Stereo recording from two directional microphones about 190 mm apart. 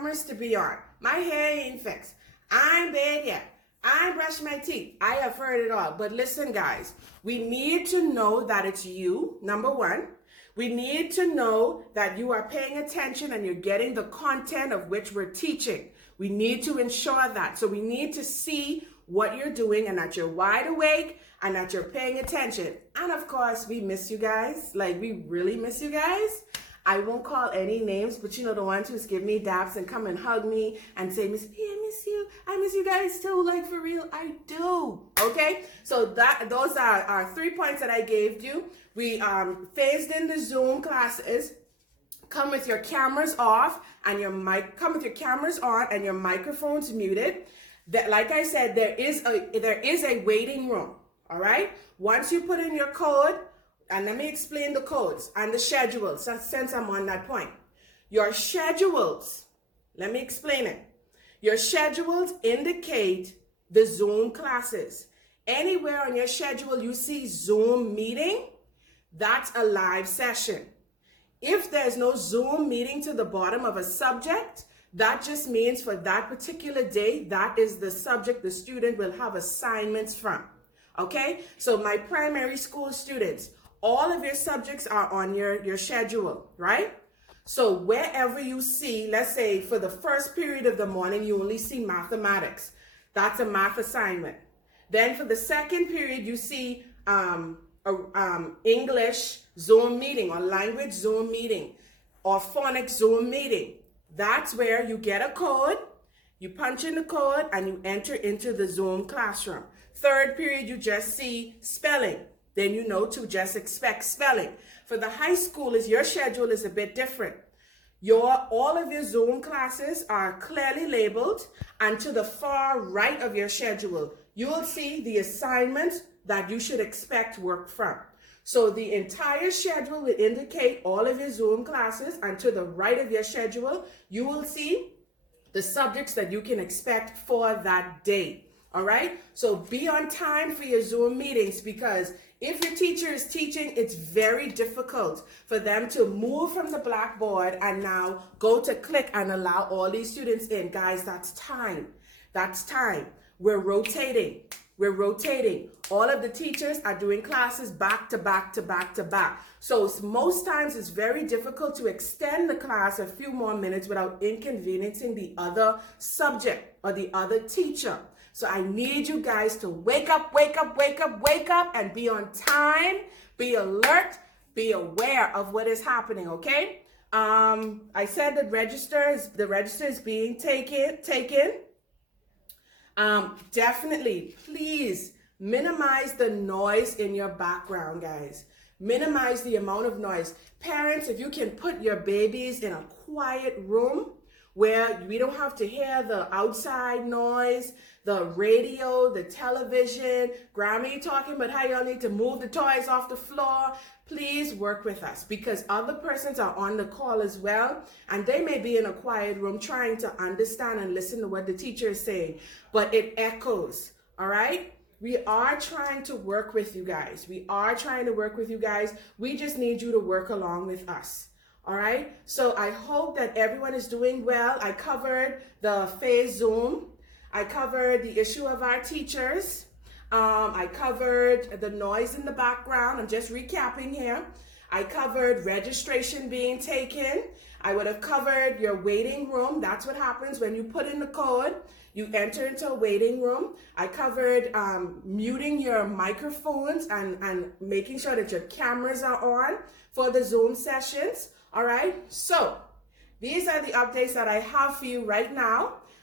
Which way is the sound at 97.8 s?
15° right (ahead or behind).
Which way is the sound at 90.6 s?
15° right (ahead or behind).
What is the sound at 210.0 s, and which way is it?
A woman's voice, 20° right (ahead or behind).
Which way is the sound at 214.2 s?
15° right (ahead or behind).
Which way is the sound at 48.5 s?
20° right (ahead or behind).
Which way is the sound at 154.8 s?
15° right (ahead or behind).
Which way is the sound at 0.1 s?
15° right (ahead or behind).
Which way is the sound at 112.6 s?
10° right (ahead or behind).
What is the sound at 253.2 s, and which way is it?
A woman's voice, 20° right (ahead or behind).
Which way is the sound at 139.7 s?
20° right (ahead or behind).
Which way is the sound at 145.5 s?
15° right (ahead or behind).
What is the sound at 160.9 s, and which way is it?
Speech, 15° right (ahead or behind).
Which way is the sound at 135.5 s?
15° right (ahead or behind).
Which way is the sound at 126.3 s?
15° right (ahead or behind).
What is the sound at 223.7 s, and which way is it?
A woman's voice, 15° right (ahead or behind).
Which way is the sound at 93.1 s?
10° right (ahead or behind).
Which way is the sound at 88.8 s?
10° right (ahead or behind).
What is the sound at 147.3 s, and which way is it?
A woman's voice, 20° right (ahead or behind).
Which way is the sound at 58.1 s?
10° right (ahead or behind).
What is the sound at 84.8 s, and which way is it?
Speech, 15° right (ahead or behind).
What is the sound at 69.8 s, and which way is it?
Speech, 15° right (ahead or behind).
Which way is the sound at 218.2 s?
15° right (ahead or behind).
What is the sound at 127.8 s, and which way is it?
Speech, 20° right (ahead or behind).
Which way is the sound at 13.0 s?
10° right (ahead or behind).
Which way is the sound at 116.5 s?
15° right (ahead or behind).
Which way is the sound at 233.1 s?
20° right (ahead or behind).